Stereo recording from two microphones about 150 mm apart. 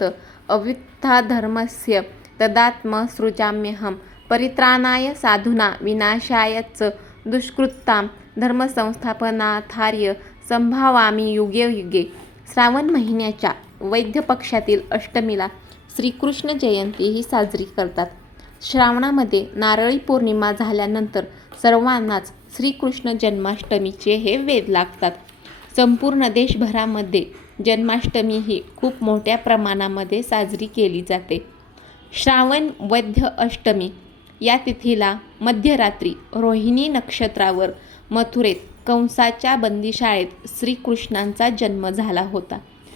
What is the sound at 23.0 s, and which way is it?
A woman's voice, 40° left (ahead or behind).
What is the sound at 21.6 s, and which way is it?
A woman's voice, 25° left (ahead or behind).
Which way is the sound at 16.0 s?
35° left (ahead or behind).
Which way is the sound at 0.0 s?
25° left (ahead or behind).